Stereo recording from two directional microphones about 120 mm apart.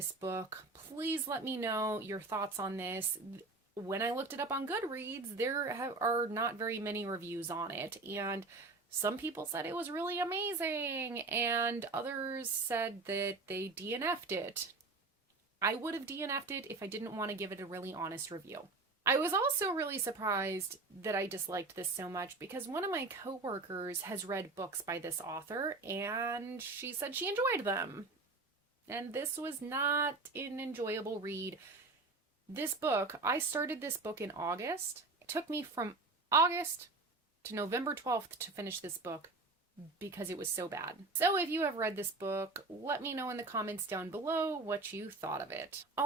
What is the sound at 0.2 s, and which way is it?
Speech, 25° right (ahead or behind).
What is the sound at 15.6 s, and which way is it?
Speech, 20° right (ahead or behind).